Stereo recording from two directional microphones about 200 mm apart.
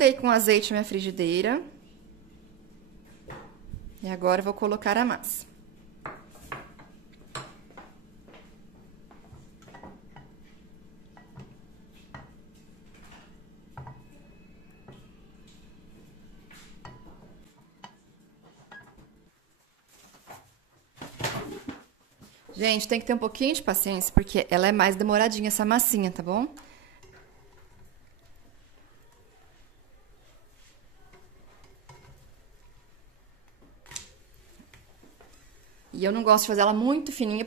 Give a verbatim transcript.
Esquentei com azeite minha frigideira. E agora eu vou colocar a massa. Gente, tem que ter um pouquinho de paciência, porque ela é mais demoradinha, essa massinha, tá bom? E eu não gosto de fazer ela muito fininha,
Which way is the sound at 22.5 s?
55° right (ahead or behind).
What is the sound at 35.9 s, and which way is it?
Speech, 60° right (ahead or behind).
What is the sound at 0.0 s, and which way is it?
A woman's voice, 60° right (ahead or behind).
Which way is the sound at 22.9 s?
40° right (ahead or behind).